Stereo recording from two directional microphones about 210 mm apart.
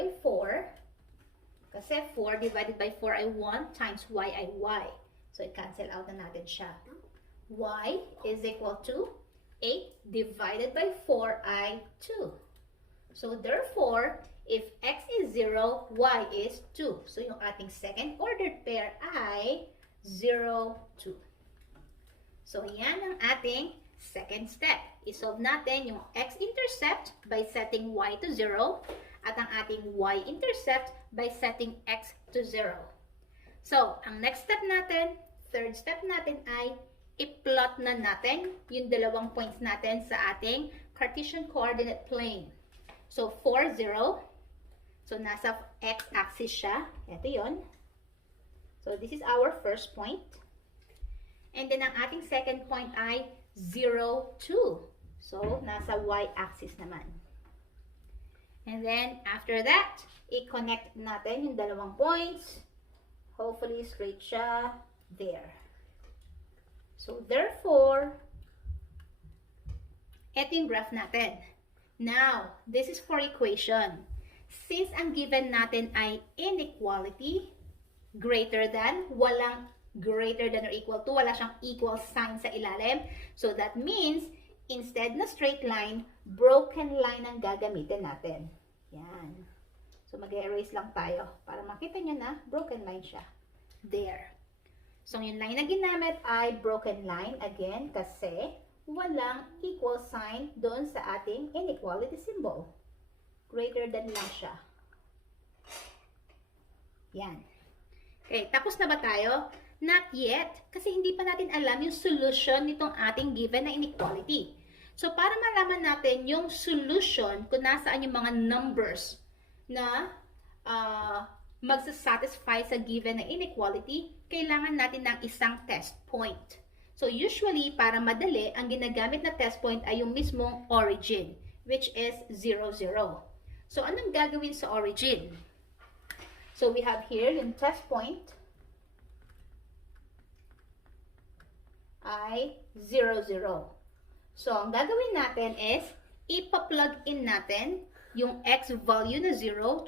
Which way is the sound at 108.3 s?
45° left (ahead or behind).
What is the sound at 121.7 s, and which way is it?
A woman's voice, 45° left (ahead or behind).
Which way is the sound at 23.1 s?
45° left (ahead or behind).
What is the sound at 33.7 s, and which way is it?
A woman's voice, 45° left (ahead or behind).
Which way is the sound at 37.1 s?
45° left (ahead or behind).